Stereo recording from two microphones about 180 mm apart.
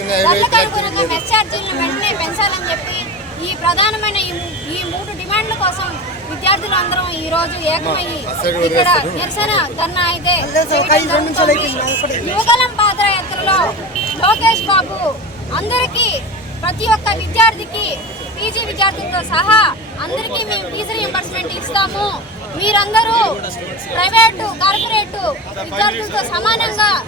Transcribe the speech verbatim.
mess ఛార్జీలను వెంటనే పెంచాలని చెప్పి ఈ ప్రధానమైన ఈ మూడు డిమాండ్ల కోసం విద్యార్థులు అందరం ఈ రోజు ఏకమయ్యి ఇక్కడ నిరసన ధర్నా అయితే యువగలం పాదయాత్రలో లోకేష్ బాబు అందరికీ ప్రతి ఒక్క విద్యార్థికి పీజీ విద్యార్థులతో సహా అందరికీ మేము ఫీజు రీయింబర్స్మెంట్ ఇస్తాము, మీరందరూ ప్రైవేటు కార్పొరేటు విద్యార్థులతో సమానంగా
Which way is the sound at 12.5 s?
30° left (ahead or behind).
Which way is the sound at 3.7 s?
30° left (ahead or behind).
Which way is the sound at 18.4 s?
25° left (ahead or behind).